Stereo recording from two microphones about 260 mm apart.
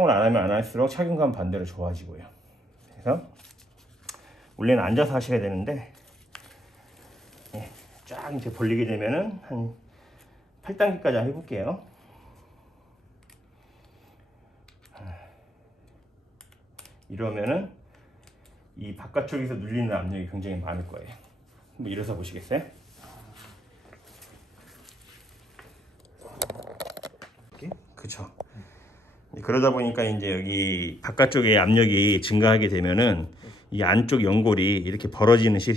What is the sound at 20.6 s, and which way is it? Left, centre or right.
Speech, centre.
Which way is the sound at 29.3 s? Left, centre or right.
Centre.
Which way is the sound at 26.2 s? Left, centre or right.
Centre.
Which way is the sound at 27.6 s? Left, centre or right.
Centre.